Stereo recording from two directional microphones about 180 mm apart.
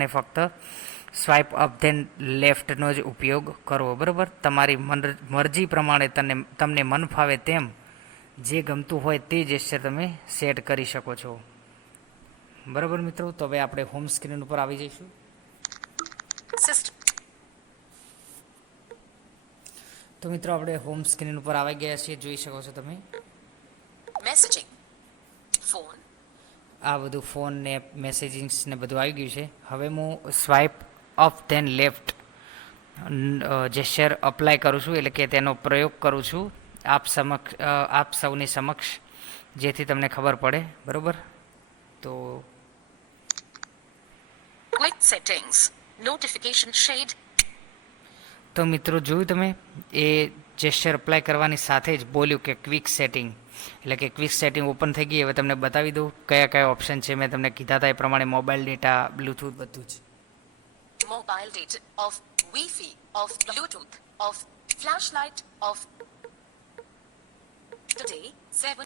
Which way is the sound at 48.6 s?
30° right (ahead or behind).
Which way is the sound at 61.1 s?
45° right (ahead or behind).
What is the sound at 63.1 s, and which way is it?
A woman's voice, 50° right (ahead or behind).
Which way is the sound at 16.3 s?
50° right (ahead or behind).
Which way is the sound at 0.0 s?
40° right (ahead or behind).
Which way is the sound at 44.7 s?
55° right (ahead or behind).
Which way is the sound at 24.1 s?
50° right (ahead or behind).